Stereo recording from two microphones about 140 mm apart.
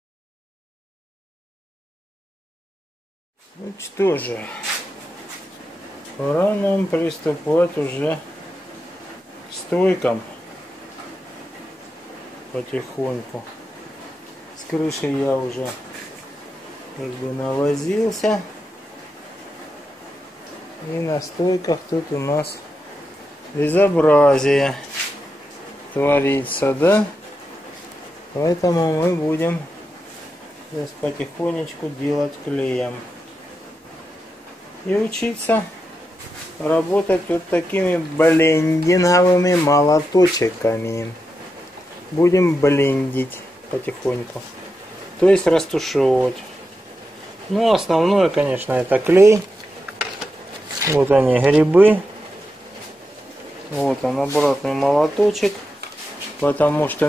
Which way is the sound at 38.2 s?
15° left (ahead or behind).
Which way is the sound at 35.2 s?
15° left (ahead or behind).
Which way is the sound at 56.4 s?
10° left (ahead or behind).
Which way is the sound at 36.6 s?
10° left (ahead or behind).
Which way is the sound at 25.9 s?
15° left (ahead or behind).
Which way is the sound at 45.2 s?
5° left (ahead or behind).